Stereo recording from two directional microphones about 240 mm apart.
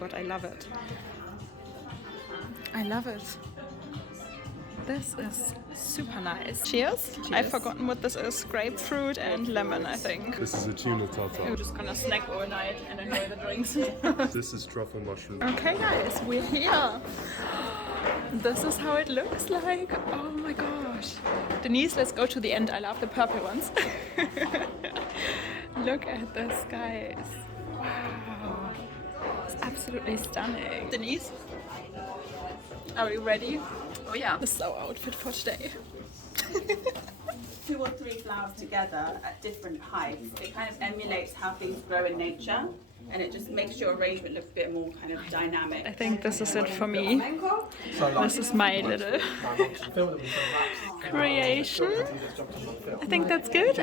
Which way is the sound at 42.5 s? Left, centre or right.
Right.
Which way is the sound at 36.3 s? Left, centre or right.
Centre.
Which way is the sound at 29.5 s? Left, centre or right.
Centre.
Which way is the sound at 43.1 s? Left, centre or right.
Right.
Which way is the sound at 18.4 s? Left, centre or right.
Centre.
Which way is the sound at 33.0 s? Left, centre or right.
Centre.